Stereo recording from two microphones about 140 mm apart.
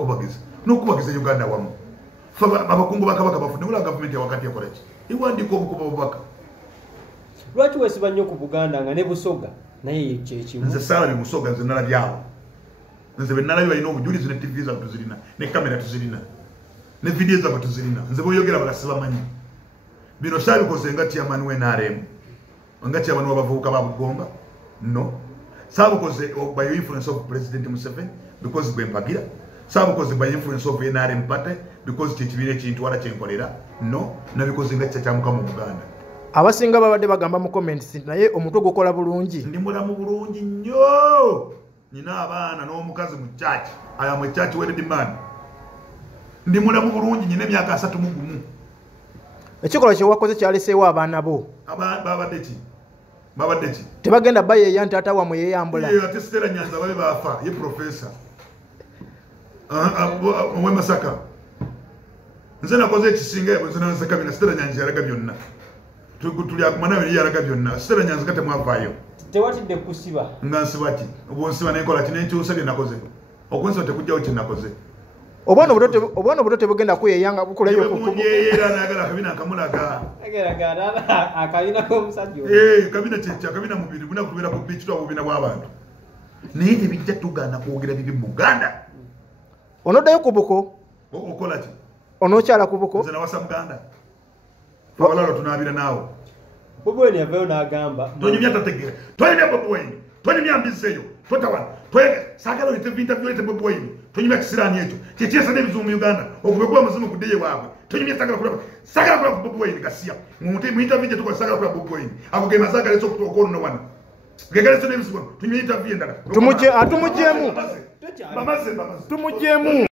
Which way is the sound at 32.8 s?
45° right (ahead or behind).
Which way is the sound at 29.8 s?
20° right (ahead or behind).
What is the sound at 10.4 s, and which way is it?
Speech, 45° right (ahead or behind).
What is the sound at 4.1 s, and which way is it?
A man's voice, 25° right (ahead or behind).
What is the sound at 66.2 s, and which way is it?
A man's voice, centre (ahead or behind).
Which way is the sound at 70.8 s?
Centre (ahead or behind).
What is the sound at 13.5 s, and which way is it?
A man's voice, centre (ahead or behind).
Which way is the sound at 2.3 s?
35° right (ahead or behind).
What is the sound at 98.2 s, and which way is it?
A man's voice, centre (ahead or behind).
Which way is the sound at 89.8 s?
5° left (ahead or behind).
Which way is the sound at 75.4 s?
Centre (ahead or behind).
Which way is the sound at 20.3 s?
5° right (ahead or behind).